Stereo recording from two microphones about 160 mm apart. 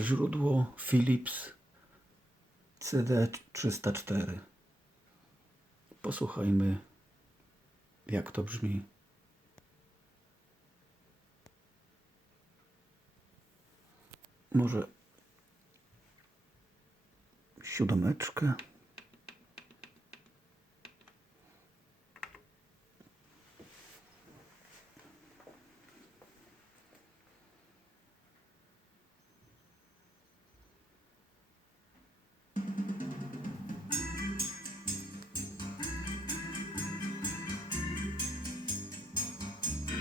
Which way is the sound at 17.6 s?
20° right (ahead or behind).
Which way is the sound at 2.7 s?
20° right (ahead or behind).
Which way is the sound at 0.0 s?
10° right (ahead or behind).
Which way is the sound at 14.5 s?
10° right (ahead or behind).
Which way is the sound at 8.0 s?
10° right (ahead or behind).